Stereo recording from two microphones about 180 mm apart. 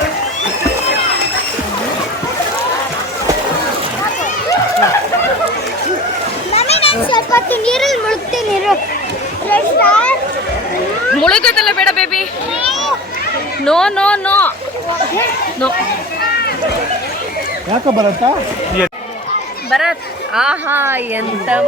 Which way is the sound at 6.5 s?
35° left (ahead or behind).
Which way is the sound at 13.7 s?
5° left (ahead or behind).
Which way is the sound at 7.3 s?
10° left (ahead or behind).